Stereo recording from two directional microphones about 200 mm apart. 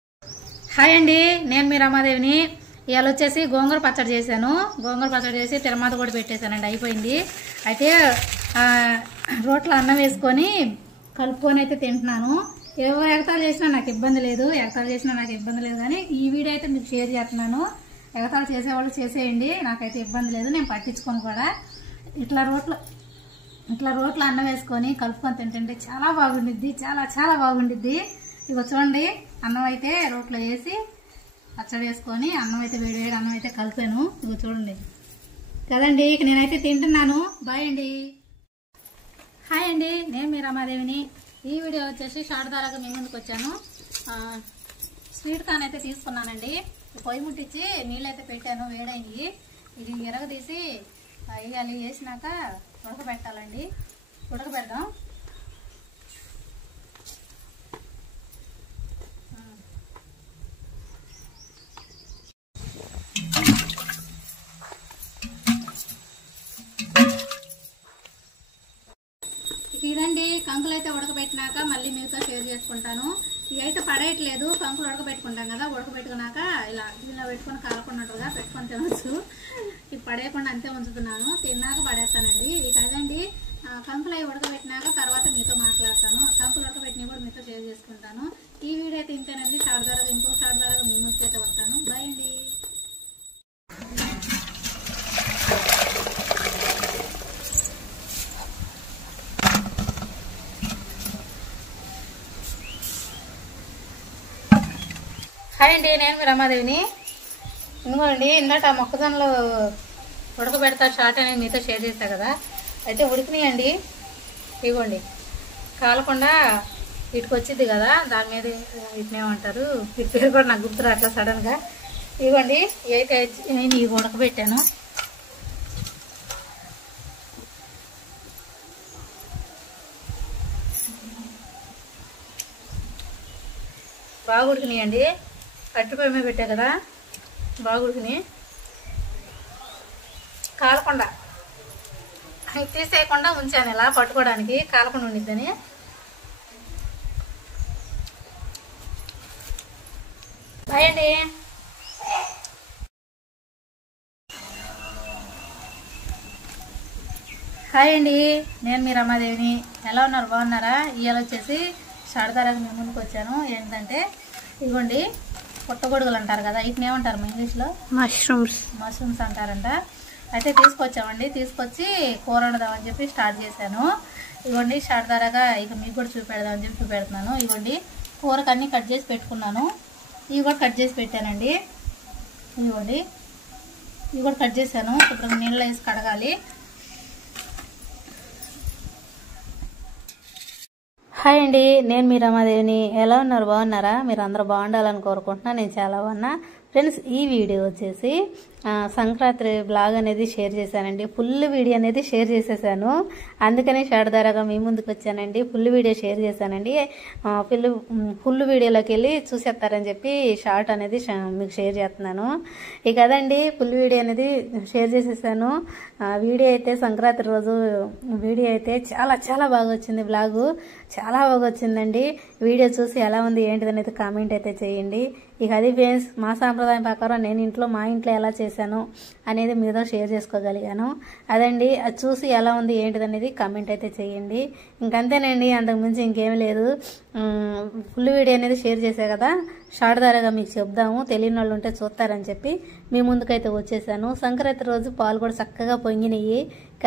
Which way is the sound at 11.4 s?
40° left (ahead or behind).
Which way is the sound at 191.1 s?
10° right (ahead or behind).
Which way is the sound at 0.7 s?
20° left (ahead or behind).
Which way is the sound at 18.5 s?
20° left (ahead or behind).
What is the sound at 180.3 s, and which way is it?
A woman's voice, 35° left (ahead or behind).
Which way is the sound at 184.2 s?
35° left (ahead or behind).